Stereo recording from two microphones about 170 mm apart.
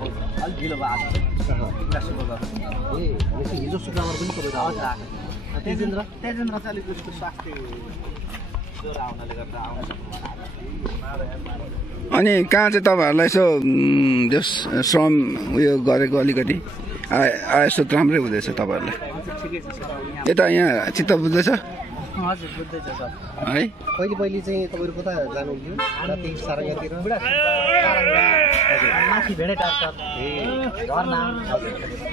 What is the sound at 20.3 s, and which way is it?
Speech, 10° left (ahead or behind).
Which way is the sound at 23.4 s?
5° left (ahead or behind).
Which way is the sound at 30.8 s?
25° left (ahead or behind).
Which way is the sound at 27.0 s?
30° left (ahead or behind).